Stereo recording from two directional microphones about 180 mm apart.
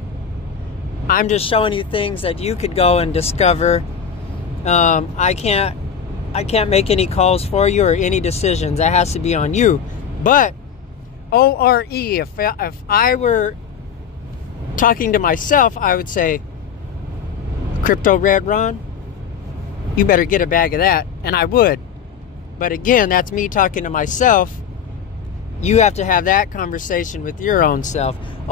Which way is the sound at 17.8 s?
45° left (ahead or behind).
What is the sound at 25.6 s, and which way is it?
Speech, 40° left (ahead or behind).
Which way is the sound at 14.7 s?
50° left (ahead or behind).